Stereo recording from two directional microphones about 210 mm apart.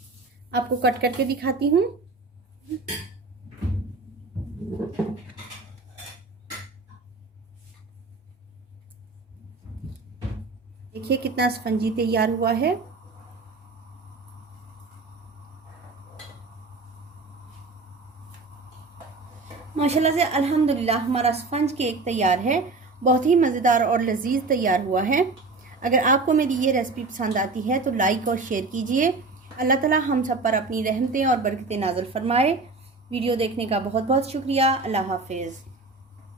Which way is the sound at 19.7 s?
30° right (ahead or behind).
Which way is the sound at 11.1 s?
50° right (ahead or behind).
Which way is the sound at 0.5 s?
50° right (ahead or behind).